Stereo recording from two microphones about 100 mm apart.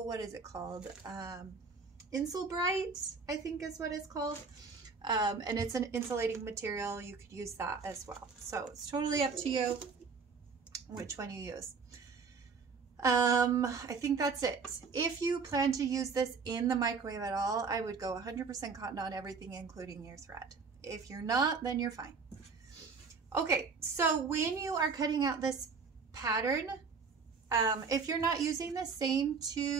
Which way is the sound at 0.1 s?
35° right (ahead or behind).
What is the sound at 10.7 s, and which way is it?
Speech, 35° right (ahead or behind).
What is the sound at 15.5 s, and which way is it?
A woman's voice, 35° right (ahead or behind).